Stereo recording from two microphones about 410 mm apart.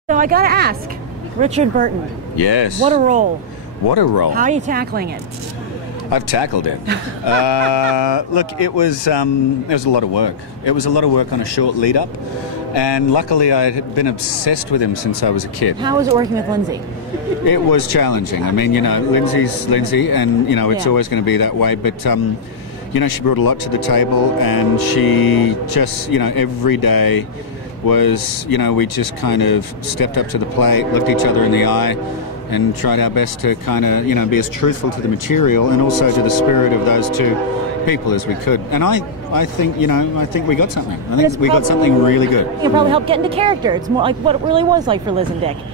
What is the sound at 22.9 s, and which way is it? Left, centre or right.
A man's voice, left.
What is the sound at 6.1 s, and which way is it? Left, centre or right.
Speech, left.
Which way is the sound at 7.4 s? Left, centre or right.
Left.